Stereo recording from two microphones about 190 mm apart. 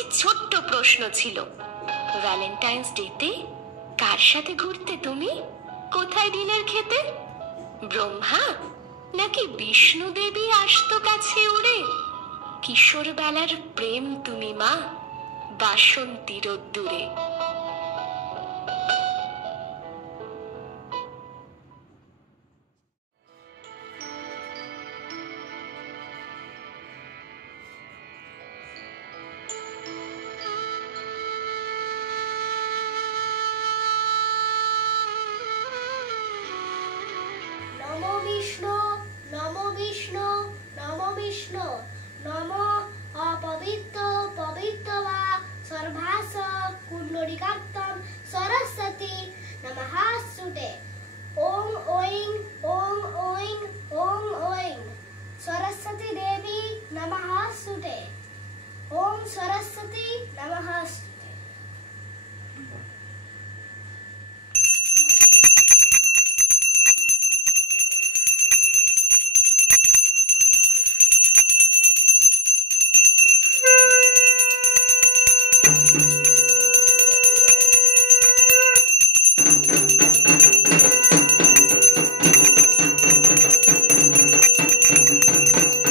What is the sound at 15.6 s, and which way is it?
Music, 35° right (ahead or behind).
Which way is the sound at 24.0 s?
60° right (ahead or behind).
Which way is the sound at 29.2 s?
60° right (ahead or behind).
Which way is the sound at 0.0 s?
35° right (ahead or behind).